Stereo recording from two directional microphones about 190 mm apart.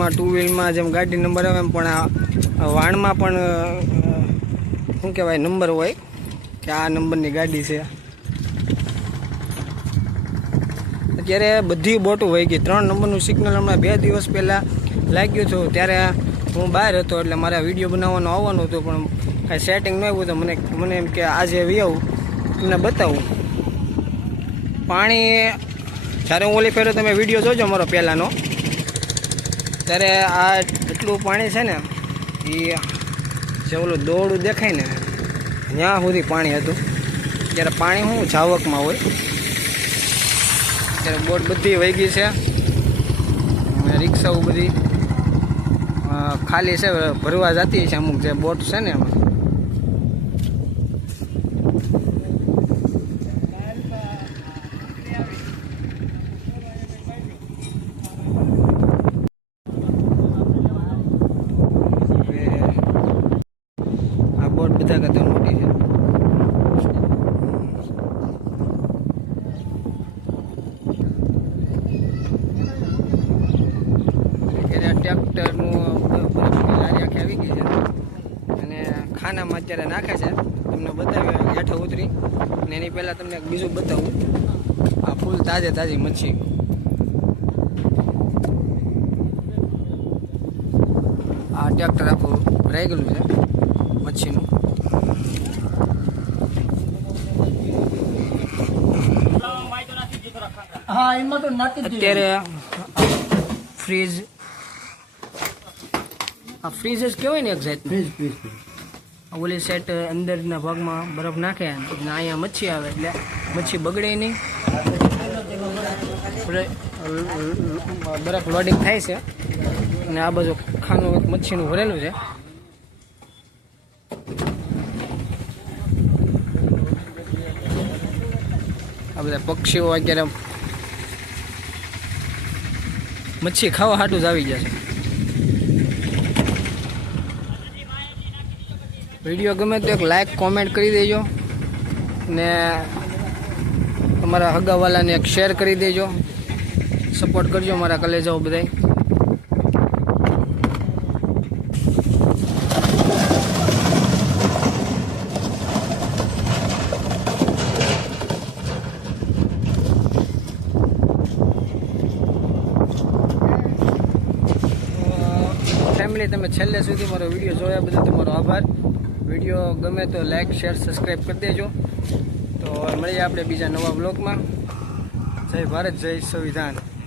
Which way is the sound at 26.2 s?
Centre (ahead or behind).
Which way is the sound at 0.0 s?
Centre (ahead or behind).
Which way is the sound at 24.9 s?
15° right (ahead or behind).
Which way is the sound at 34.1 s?
Centre (ahead or behind).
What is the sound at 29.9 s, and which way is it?
Speech, 25° right (ahead or behind).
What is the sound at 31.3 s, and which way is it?
Speech, 10° right (ahead or behind).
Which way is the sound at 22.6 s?
5° right (ahead or behind).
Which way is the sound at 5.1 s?
Centre (ahead or behind).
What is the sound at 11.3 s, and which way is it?
Speech, centre (ahead or behind).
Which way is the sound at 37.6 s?
10° right (ahead or behind).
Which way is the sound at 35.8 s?
10° right (ahead or behind).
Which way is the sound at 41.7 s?
5° right (ahead or behind).